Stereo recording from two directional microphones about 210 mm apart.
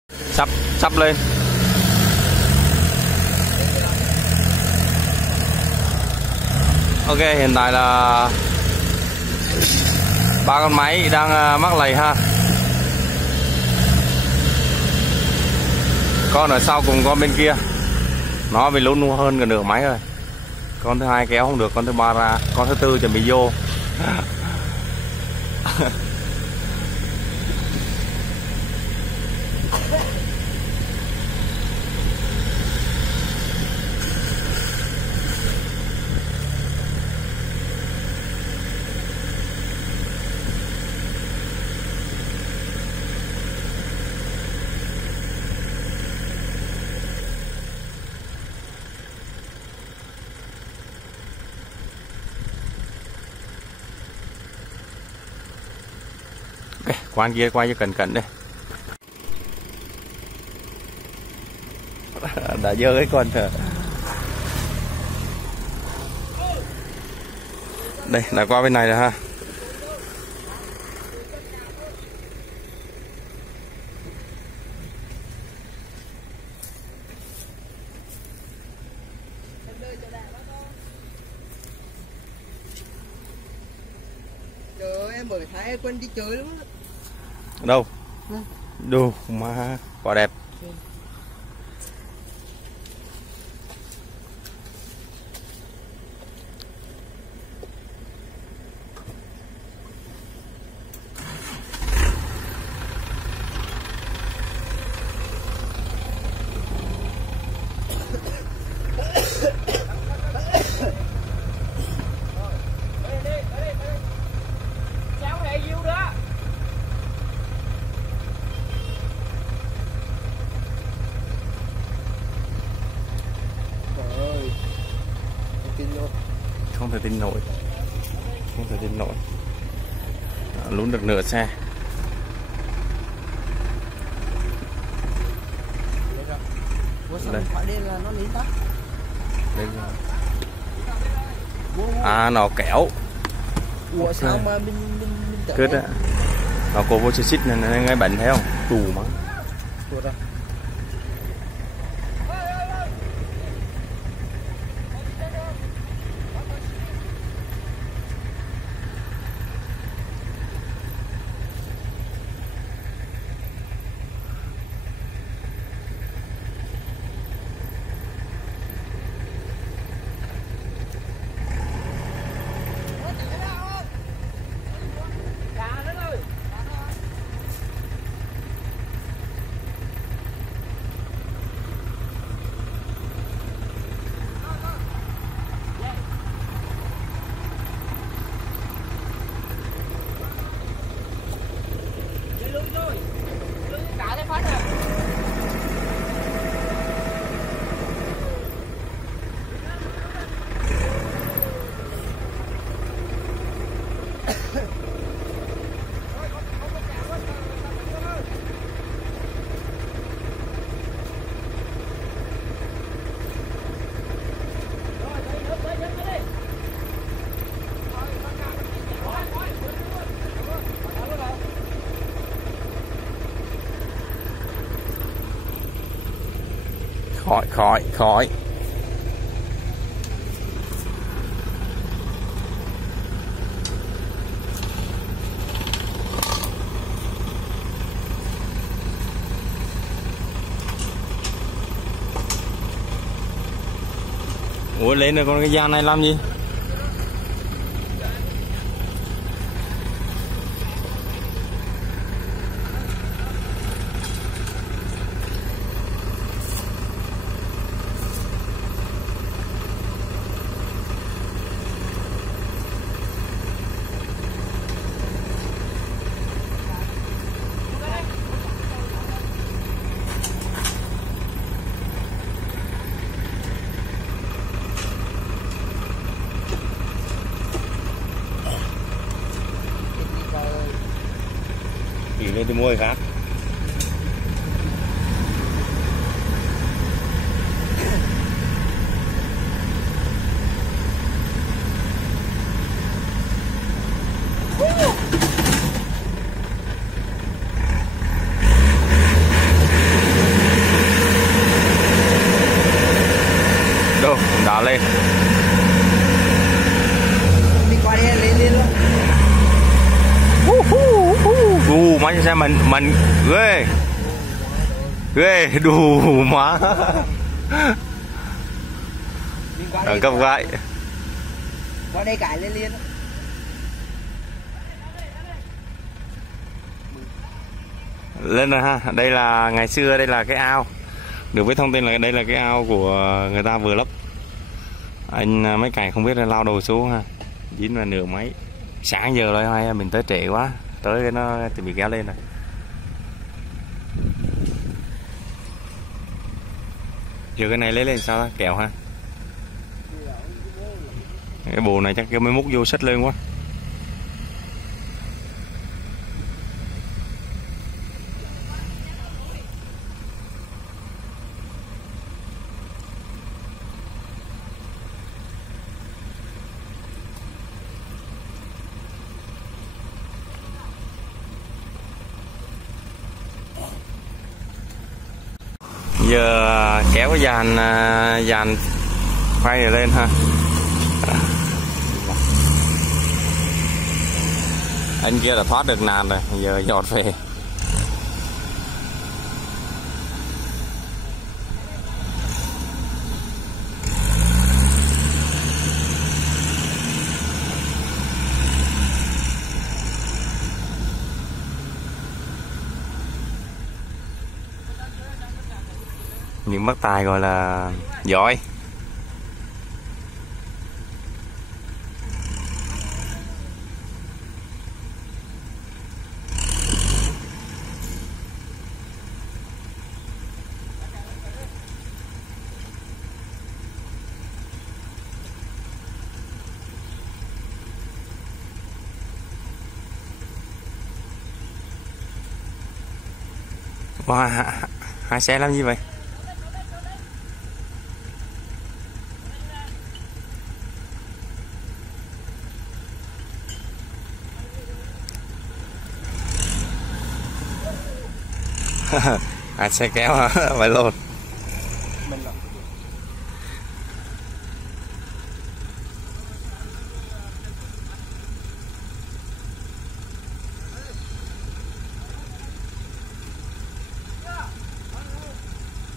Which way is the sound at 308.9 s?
Centre (ahead or behind).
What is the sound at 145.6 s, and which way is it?
Speech, 10° left (ahead or behind).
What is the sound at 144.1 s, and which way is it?
Speech, 45° right (ahead or behind).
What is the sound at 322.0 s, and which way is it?
Speech, 45° left (ahead or behind).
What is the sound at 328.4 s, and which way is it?
Speech, 10° left (ahead or behind).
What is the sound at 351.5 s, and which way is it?
Speech, 40° left (ahead or behind).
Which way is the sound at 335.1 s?
35° left (ahead or behind).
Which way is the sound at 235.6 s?
25° left (ahead or behind).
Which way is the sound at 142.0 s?
Centre (ahead or behind).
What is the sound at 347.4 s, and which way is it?
Speech, 35° left (ahead or behind).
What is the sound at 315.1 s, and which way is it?
Speech, 5° right (ahead or behind).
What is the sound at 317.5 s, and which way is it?
Vehicle, 5° right (ahead or behind).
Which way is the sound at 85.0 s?
45° right (ahead or behind).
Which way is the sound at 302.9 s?
Centre (ahead or behind).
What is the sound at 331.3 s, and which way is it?
Speech, 35° left (ahead or behind).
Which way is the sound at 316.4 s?
15° left (ahead or behind).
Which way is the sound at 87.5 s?
Centre (ahead or behind).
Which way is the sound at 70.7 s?
50° right (ahead or behind).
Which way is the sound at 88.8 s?
Centre (ahead or behind).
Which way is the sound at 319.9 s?
Centre (ahead or behind).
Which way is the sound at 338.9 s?
30° left (ahead or behind).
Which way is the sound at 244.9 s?
35° left (ahead or behind).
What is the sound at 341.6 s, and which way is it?
Speech, 5° right (ahead or behind).